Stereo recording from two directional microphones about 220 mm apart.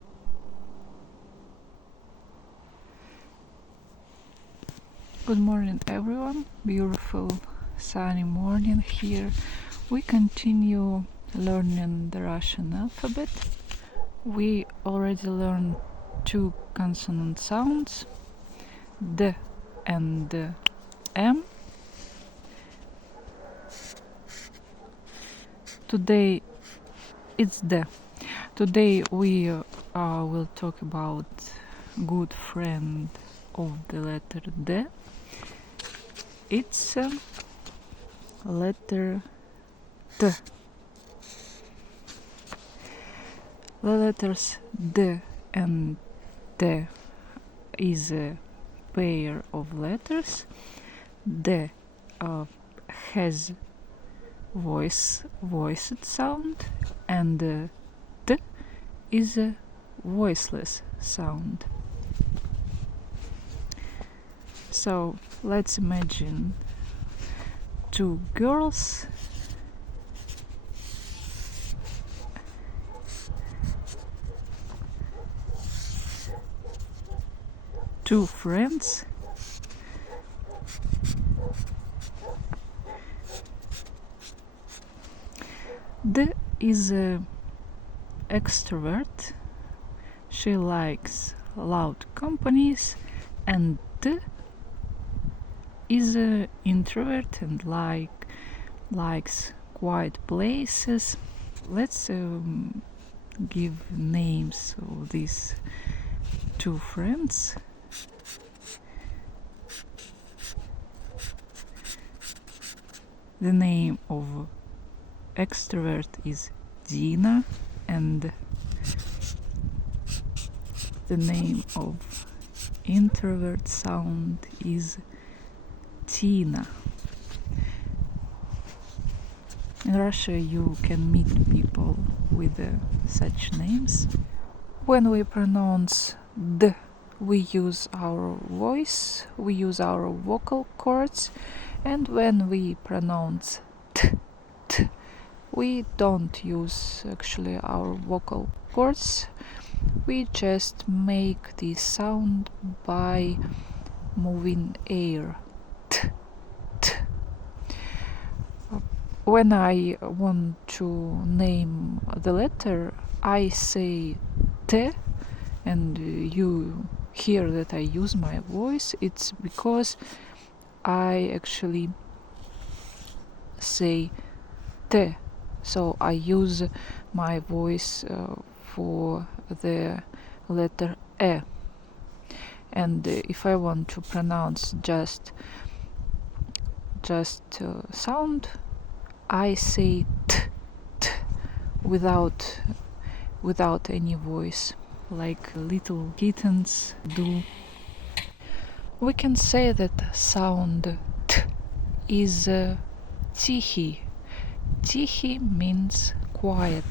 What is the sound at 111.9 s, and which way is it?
Writing, 90° right.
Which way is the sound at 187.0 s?
5° left (ahead or behind).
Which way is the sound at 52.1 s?
10° left (ahead or behind).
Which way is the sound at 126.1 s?
10° left (ahead or behind).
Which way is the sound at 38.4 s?
10° left (ahead or behind).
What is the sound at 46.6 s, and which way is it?
Speech, 10° left (ahead or behind).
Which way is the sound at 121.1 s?
10° left (ahead or behind).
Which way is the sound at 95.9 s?
5° left (ahead or behind).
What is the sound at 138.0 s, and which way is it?
Speech, 10° left (ahead or behind).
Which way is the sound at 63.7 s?
10° left (ahead or behind).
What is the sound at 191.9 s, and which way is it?
Speech, 5° left (ahead or behind).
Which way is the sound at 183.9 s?
5° left (ahead or behind).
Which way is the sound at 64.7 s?
10° left (ahead or behind).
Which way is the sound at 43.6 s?
10° left (ahead or behind).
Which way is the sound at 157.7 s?
5° left (ahead or behind).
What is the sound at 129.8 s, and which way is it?
Speech, 10° left (ahead or behind).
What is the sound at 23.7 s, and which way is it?
Gasp, 15° right (ahead or behind).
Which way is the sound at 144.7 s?
5° left (ahead or behind).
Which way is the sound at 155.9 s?
5° left (ahead or behind).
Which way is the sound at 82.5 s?
10° left (ahead or behind).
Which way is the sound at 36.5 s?
10° left (ahead or behind).